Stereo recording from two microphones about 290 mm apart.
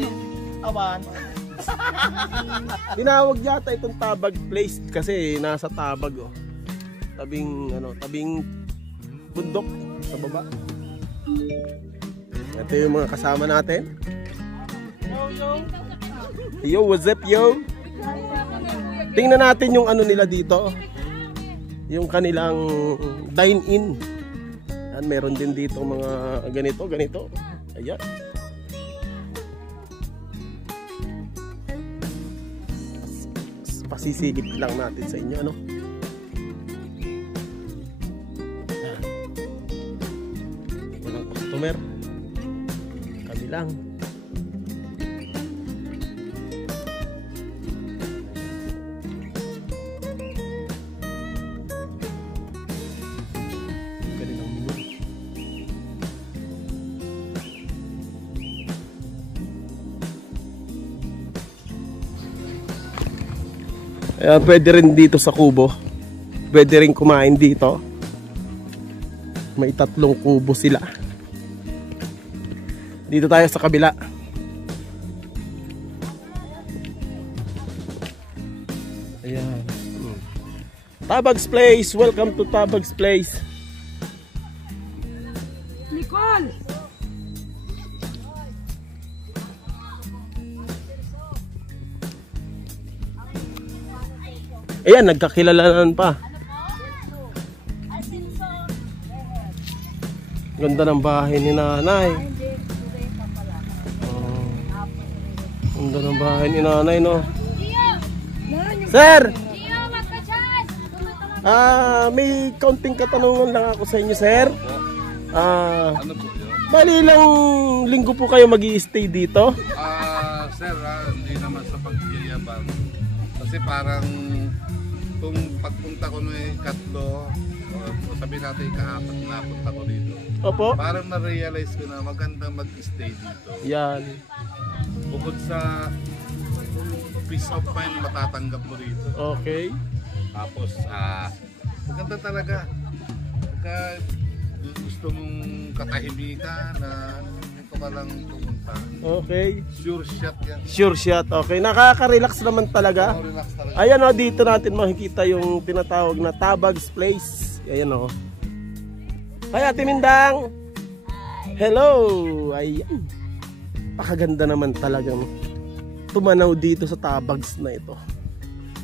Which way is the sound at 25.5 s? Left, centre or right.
Centre.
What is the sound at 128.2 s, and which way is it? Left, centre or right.
Speech, centre.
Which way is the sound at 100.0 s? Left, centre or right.
Centre.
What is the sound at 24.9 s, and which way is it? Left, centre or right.
Speech, centre.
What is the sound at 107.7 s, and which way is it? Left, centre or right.
Music, left.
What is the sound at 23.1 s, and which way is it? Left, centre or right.
Speech, centre.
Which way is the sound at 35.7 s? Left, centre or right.
Centre.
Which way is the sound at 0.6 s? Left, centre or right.
Centre.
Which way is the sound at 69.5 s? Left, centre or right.
Centre.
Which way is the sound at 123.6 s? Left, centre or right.
Centre.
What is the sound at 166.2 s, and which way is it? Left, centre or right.
A man's voice, centre.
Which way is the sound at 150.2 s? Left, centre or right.
Centre.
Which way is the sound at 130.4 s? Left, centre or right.
Centre.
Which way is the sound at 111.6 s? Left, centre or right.
Centre.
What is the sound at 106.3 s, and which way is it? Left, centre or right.
Speech, centre.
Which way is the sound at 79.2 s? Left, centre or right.
Centre.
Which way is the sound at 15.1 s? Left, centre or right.
Centre.